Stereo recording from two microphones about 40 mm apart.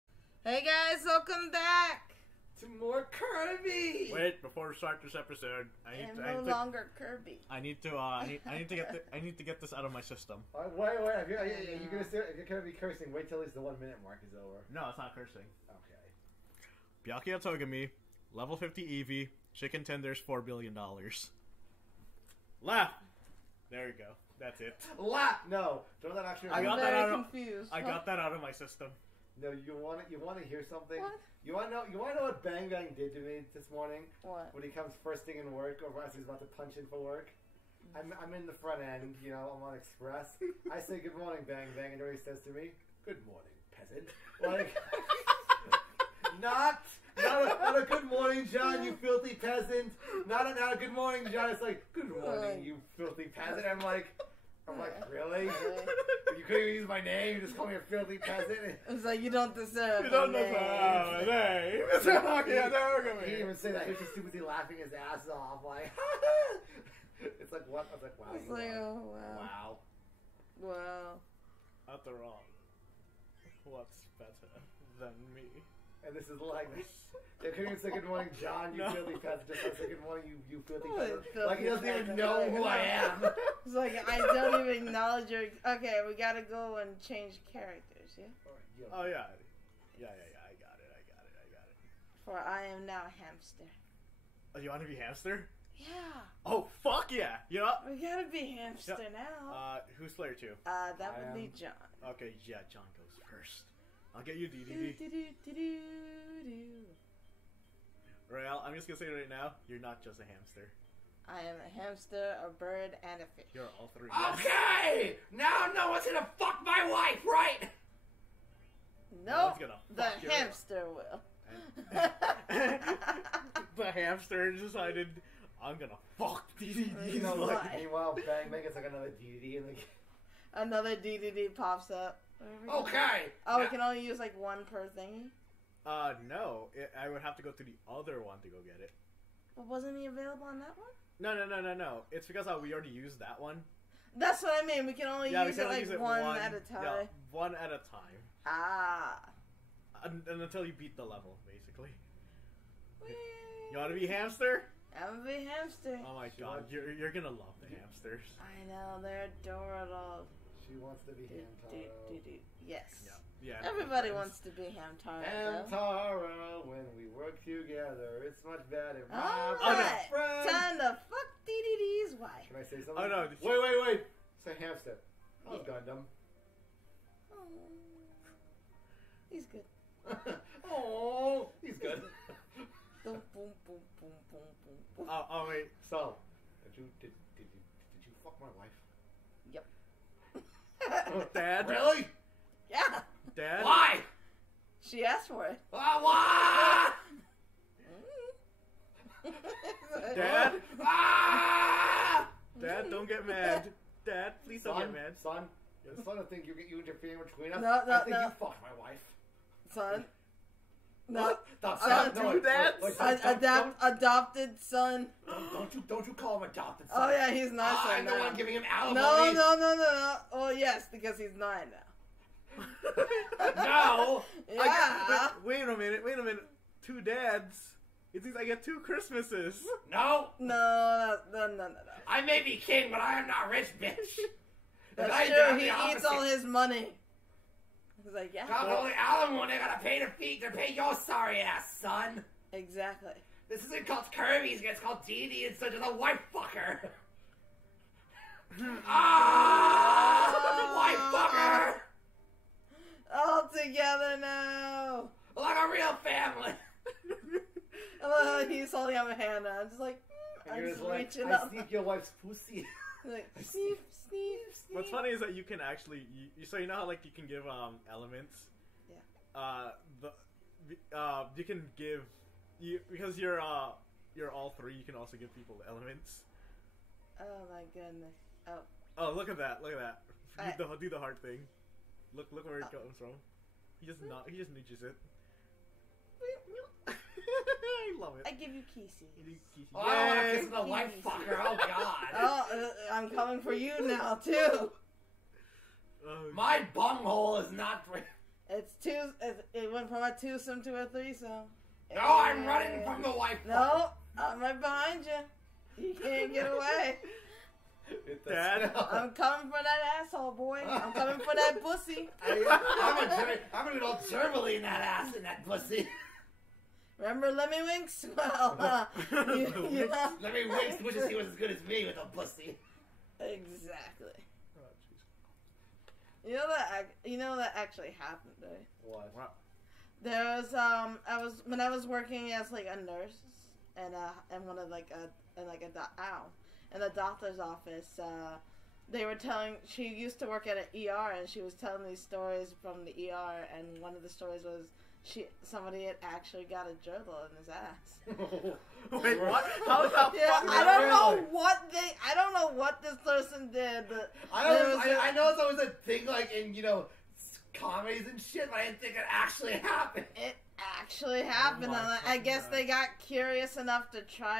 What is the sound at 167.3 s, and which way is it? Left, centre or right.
Speech, left.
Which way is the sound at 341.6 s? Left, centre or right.
Centre.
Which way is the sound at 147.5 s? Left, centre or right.
Left.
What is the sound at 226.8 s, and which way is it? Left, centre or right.
A man's voice, left.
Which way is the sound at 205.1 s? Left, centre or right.
Left.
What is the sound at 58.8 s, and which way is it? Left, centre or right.
A man's voice, centre.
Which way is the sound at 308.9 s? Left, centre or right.
Centre.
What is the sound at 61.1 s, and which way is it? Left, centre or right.
Speech, left.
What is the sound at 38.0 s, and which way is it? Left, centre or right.
Speech, left.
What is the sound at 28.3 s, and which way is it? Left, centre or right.
Speech, centre.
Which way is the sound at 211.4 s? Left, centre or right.
Left.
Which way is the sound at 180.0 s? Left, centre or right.
Left.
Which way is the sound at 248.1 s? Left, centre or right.
Left.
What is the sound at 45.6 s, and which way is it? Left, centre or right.
Chicken, left.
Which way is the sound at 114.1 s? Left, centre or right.
Left.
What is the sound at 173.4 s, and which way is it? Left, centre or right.
Speech, left.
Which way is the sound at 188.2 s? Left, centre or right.
Left.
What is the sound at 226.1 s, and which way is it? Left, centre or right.
Speech, centre.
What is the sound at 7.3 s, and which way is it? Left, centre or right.
Speech, left.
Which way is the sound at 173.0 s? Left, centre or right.
Centre.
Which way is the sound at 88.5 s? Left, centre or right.
Left.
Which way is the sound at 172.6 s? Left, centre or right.
Left.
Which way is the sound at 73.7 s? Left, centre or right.
Left.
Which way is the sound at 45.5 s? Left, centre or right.
Left.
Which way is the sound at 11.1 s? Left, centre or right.
Centre.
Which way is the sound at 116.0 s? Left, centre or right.
Left.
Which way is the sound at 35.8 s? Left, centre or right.
Left.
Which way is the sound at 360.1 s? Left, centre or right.
Centre.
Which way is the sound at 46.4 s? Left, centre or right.
Left.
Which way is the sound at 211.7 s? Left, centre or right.
Centre.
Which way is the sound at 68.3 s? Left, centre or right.
Centre.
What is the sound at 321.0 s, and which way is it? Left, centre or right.
A man's voice, left.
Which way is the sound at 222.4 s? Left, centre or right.
Left.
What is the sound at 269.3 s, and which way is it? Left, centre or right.
A man's voice, left.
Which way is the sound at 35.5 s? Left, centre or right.
Centre.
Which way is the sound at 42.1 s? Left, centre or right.
Left.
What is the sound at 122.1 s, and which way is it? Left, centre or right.
Snicker, centre.